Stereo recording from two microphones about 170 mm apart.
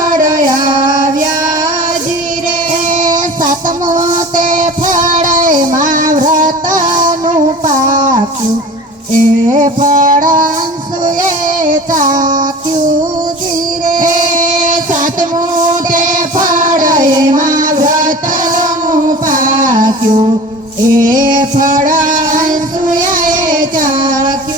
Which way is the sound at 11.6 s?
50° right (ahead or behind).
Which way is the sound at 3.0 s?
50° right (ahead or behind).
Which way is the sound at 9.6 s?
50° right (ahead or behind).